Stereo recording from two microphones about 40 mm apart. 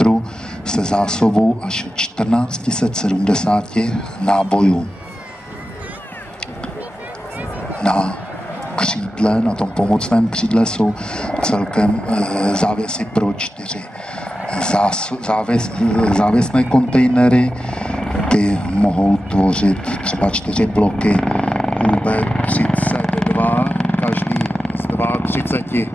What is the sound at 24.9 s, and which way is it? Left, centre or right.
Vehicle, left.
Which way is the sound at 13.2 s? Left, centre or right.
Left.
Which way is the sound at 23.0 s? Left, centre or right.
Centre.